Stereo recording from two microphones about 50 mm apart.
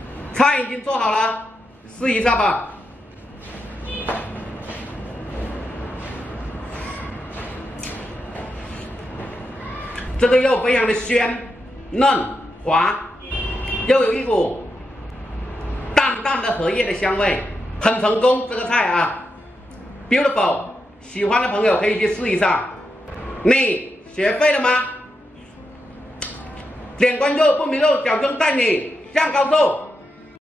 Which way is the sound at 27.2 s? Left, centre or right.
Left.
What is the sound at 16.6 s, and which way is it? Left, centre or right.
A man's voice, centre.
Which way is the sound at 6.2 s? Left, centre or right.
Left.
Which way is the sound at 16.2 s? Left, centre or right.
Centre.